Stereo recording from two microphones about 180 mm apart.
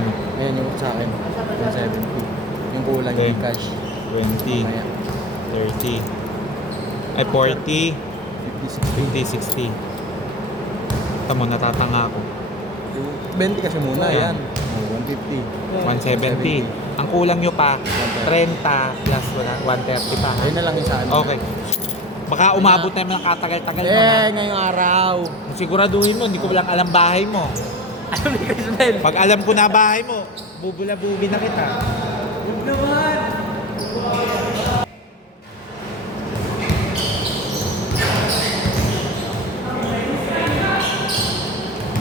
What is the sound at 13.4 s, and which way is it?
Speech, 20° right (ahead or behind).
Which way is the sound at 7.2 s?
40° left (ahead or behind).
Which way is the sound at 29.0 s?
40° left (ahead or behind).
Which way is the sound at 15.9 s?
35° left (ahead or behind).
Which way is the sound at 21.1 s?
35° left (ahead or behind).